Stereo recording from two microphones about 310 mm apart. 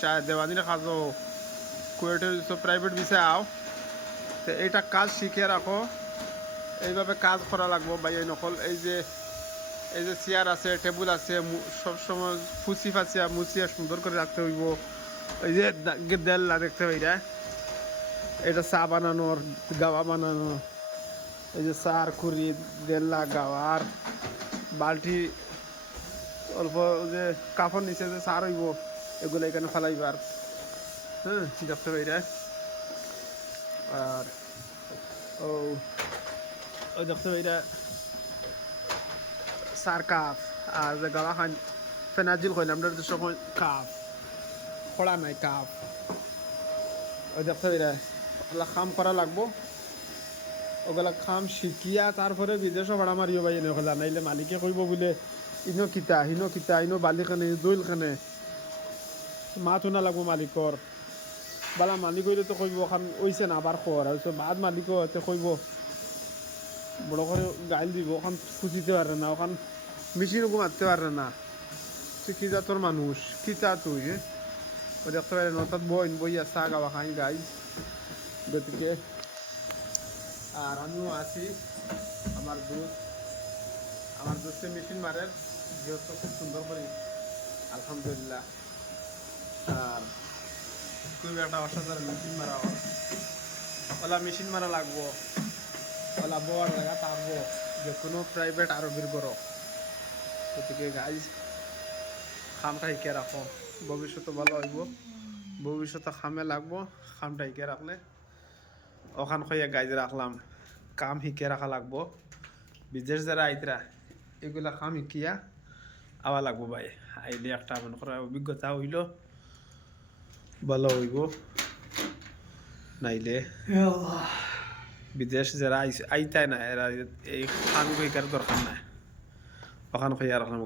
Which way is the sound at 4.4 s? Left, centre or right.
Centre.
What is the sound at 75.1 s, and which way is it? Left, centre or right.
Speech, centre.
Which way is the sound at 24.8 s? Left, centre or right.
Centre.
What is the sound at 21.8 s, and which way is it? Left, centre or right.
Speech, centre.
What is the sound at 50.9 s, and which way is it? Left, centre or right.
Speech, centre.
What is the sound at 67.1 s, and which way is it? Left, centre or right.
Speech, centre.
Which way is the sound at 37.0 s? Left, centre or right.
Centre.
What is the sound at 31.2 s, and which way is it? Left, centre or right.
Speech, centre.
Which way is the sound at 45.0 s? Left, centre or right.
Left.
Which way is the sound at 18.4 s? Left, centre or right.
Centre.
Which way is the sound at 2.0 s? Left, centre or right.
Centre.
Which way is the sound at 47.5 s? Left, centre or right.
Centre.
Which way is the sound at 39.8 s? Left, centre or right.
Centre.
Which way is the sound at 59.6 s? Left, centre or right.
Centre.